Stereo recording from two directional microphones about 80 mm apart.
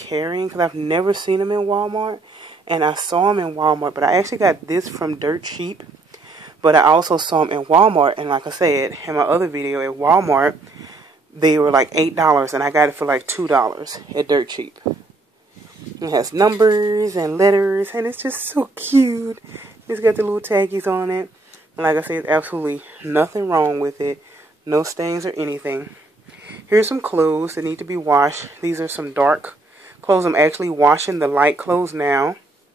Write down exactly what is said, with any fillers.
carrying, because I've never seen them in Walmart. And I saw them in Walmart, but I actually got this from Dirt Cheap. But I also saw them in Walmart, and like I said in my other video, at Walmart, they were like eight dollars, and I got it for like two dollars at Dirt Cheap. It has numbers and letters, and it's just so cute. It's got the little taggies on it. And like I said, absolutely nothing wrong with it. No stains or anything. Here's some clothes that need to be washed. These are some dark clothes. I'm actually washing the light clothes now.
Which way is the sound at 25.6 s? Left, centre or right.
Right.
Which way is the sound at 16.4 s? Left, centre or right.
Right.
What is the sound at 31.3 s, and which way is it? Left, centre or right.
Speech, right.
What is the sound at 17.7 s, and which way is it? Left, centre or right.
Speech, right.